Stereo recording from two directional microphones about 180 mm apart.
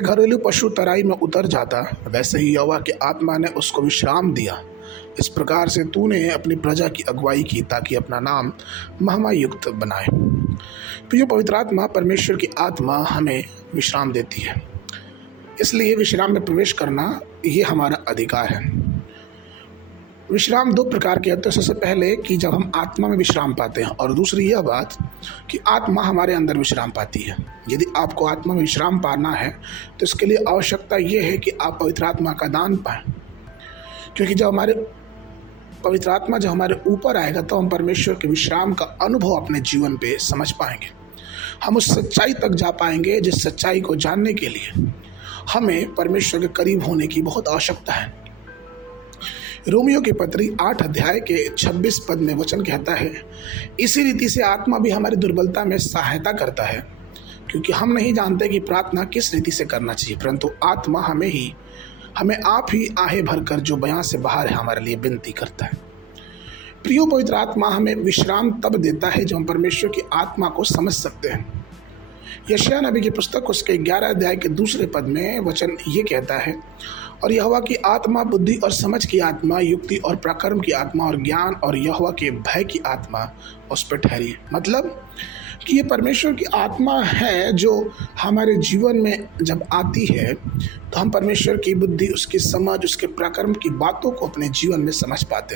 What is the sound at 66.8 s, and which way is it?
Speech, 40° right (ahead or behind).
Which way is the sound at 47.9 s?
45° right (ahead or behind).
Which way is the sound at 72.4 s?
45° right (ahead or behind).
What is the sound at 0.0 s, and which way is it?
A man's voice, 50° right (ahead or behind).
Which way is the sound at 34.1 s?
45° right (ahead or behind).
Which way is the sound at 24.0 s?
45° right (ahead or behind).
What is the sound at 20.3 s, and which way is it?
A man's voice, 45° right (ahead or behind).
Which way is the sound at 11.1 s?
45° right (ahead or behind).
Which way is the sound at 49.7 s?
40° right (ahead or behind).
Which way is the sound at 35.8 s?
50° right (ahead or behind).